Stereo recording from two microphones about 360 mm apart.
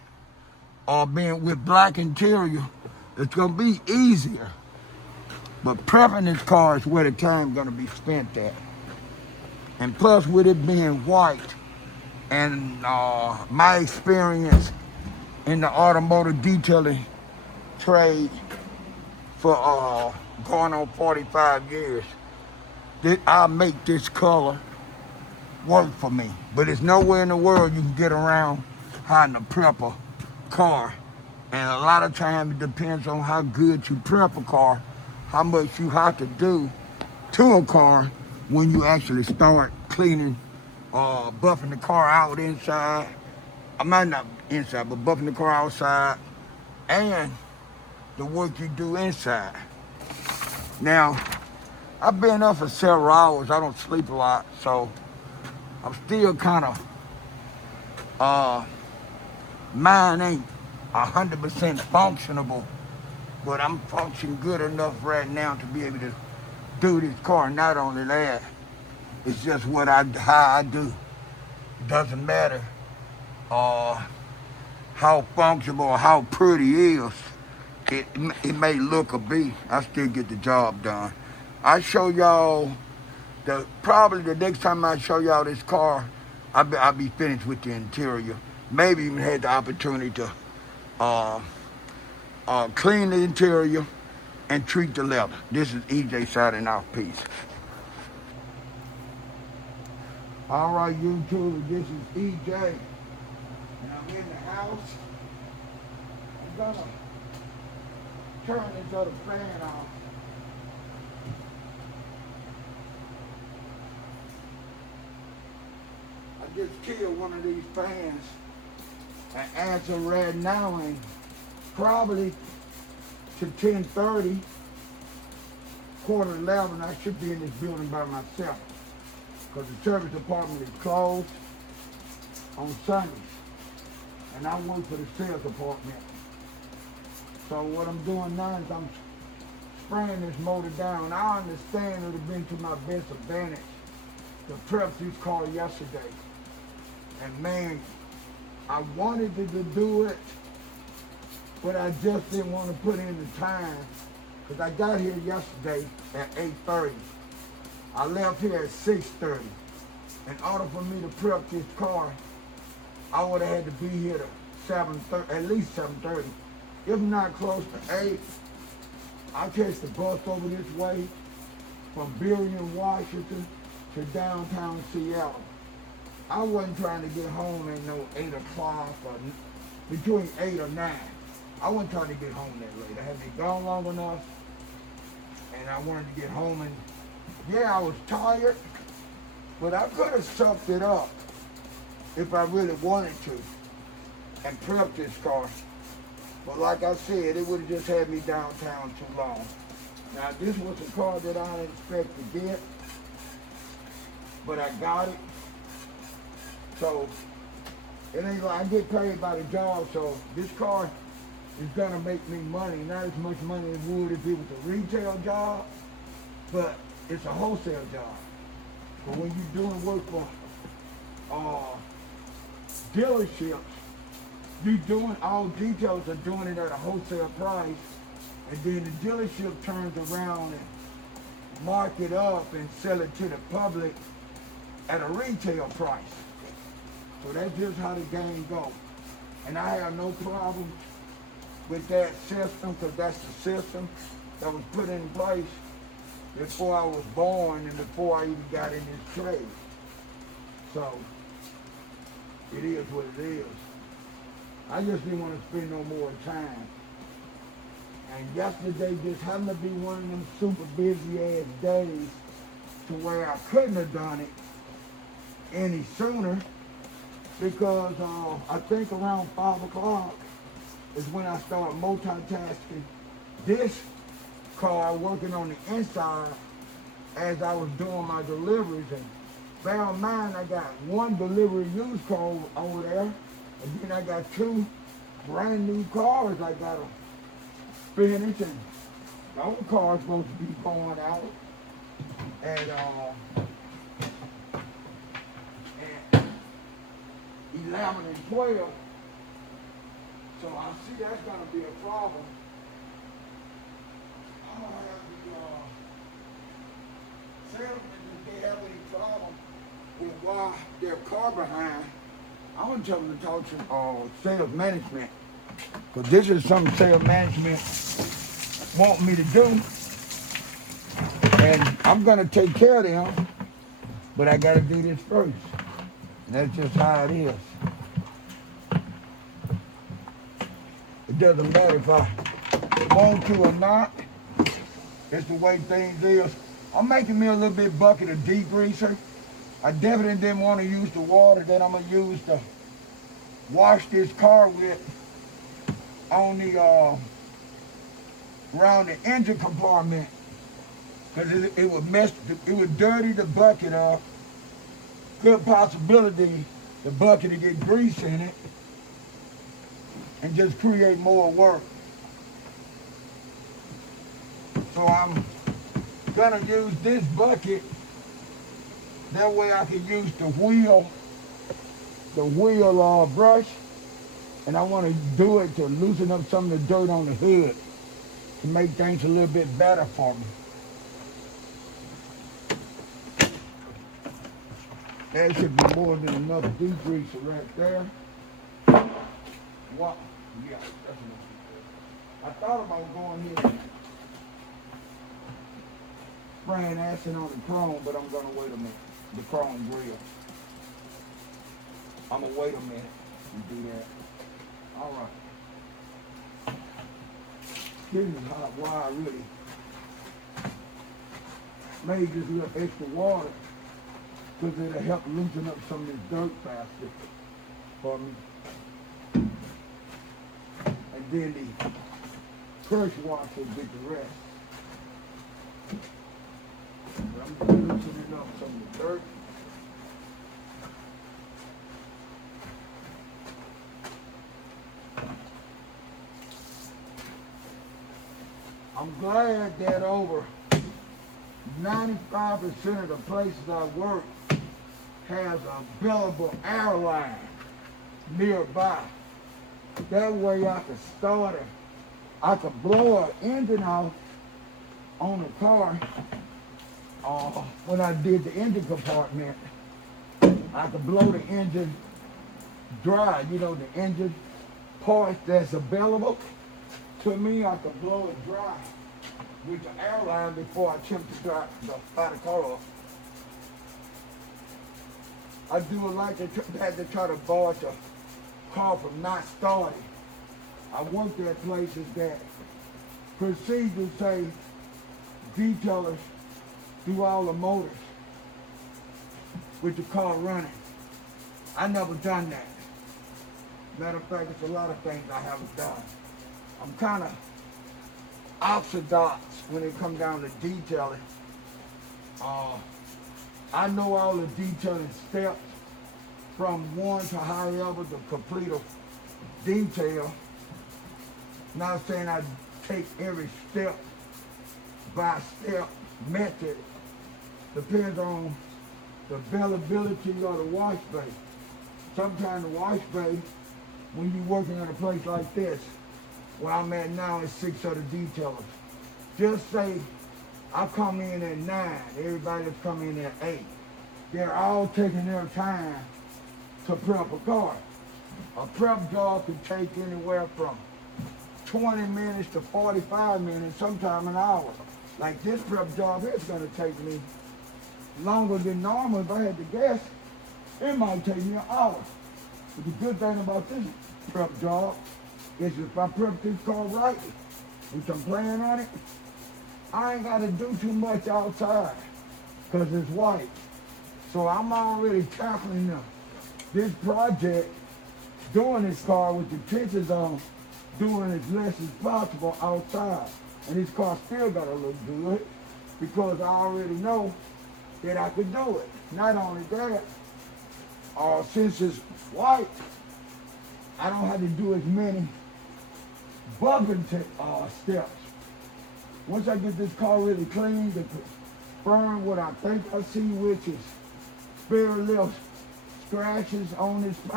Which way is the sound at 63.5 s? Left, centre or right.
Centre.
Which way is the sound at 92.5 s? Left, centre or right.
Centre.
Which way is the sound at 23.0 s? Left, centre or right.
Centre.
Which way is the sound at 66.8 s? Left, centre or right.
Centre.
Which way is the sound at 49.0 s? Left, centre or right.
Centre.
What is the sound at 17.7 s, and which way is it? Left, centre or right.
A woman's voice, centre.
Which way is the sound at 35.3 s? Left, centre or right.
Centre.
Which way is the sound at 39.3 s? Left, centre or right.
Left.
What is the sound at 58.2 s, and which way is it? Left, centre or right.
Speech, centre.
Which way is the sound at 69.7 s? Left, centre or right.
Centre.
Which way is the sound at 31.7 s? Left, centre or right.
Centre.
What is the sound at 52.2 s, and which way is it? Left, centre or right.
A man's voice, centre.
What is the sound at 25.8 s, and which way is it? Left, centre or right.
A man's voice, centre.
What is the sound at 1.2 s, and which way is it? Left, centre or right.
Speech, centre.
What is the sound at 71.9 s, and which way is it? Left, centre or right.
Speech, centre.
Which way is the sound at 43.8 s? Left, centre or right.
Centre.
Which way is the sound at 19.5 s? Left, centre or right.
Centre.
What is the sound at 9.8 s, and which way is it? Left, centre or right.
Speech, centre.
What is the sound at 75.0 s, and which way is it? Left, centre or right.
Speech, centre.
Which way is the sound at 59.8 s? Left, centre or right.
Centre.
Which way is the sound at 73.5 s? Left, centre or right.
Centre.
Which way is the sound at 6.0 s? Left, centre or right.
Centre.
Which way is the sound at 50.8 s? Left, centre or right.
Centre.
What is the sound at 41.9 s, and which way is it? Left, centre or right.
Speech, centre.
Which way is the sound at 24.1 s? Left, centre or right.
Centre.